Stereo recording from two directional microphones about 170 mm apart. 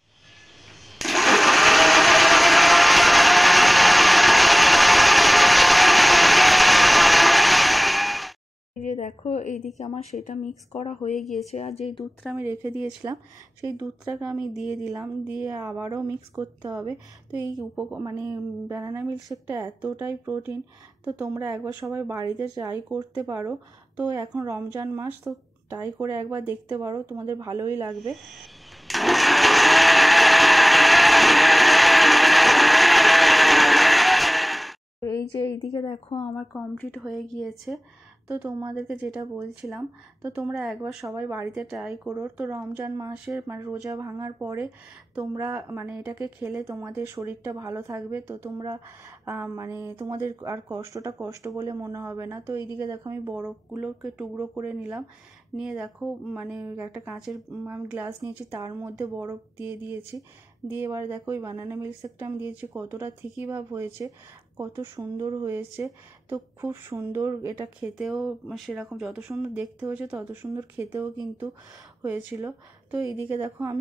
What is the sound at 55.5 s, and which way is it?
Speech, 5° right (ahead or behind).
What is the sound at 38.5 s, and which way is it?
Speech, 15° right (ahead or behind).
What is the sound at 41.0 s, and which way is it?
Speech, 15° right (ahead or behind).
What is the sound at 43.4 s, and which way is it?
A woman's voice, 15° right (ahead or behind).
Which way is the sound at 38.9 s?
5° right (ahead or behind).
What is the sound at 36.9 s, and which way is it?
Speech, centre (ahead or behind).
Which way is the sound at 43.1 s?
5° right (ahead or behind).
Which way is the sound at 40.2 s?
15° right (ahead or behind).